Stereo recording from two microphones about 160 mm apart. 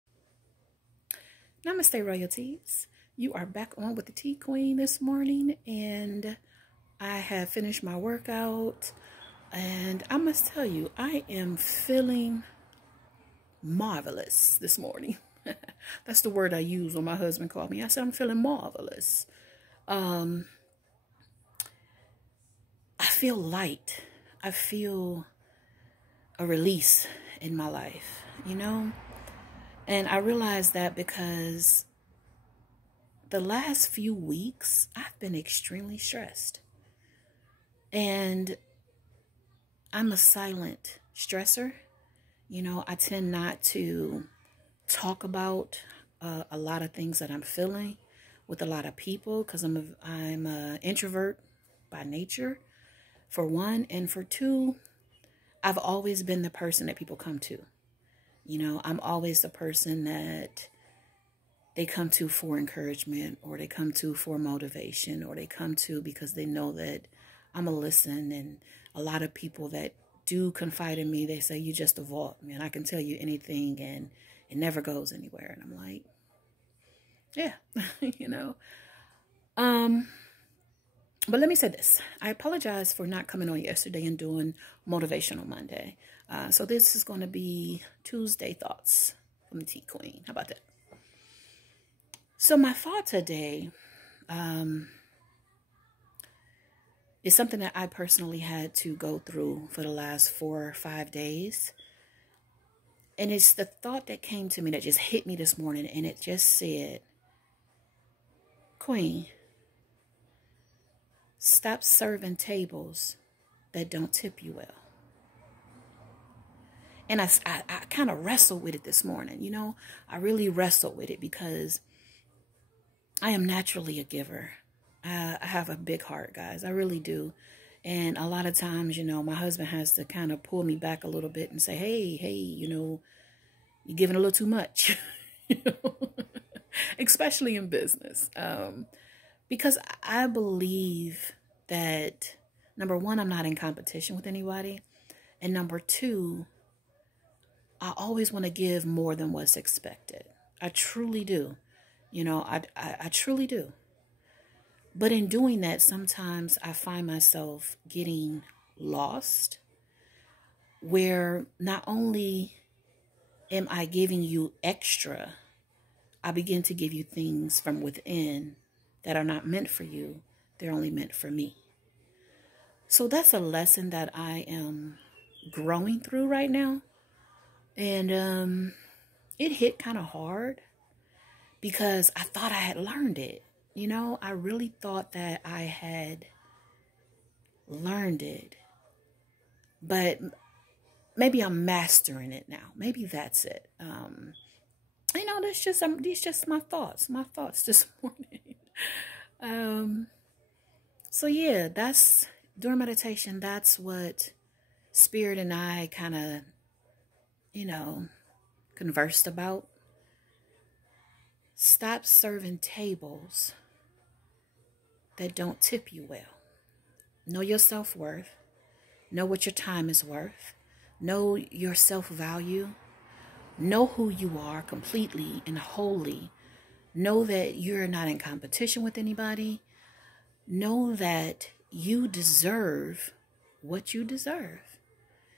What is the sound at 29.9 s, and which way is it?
A woman's voice, 10° right (ahead or behind).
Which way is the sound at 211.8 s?
10° right (ahead or behind).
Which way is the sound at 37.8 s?
15° right (ahead or behind).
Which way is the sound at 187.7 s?
15° right (ahead or behind).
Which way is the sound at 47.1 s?
15° right (ahead or behind).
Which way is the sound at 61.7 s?
15° right (ahead or behind).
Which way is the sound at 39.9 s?
15° right (ahead or behind).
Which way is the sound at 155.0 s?
15° right (ahead or behind).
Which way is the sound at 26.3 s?
15° right (ahead or behind).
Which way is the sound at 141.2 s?
15° right (ahead or behind).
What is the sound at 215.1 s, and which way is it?
Speech, 10° right (ahead or behind).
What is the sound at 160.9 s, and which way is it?
Speech, 15° right (ahead or behind).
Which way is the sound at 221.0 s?
10° right (ahead or behind).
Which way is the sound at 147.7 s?
10° right (ahead or behind).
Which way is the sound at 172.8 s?
15° right (ahead or behind).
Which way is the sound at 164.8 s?
10° right (ahead or behind).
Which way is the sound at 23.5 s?
15° right (ahead or behind).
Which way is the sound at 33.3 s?
15° right (ahead or behind).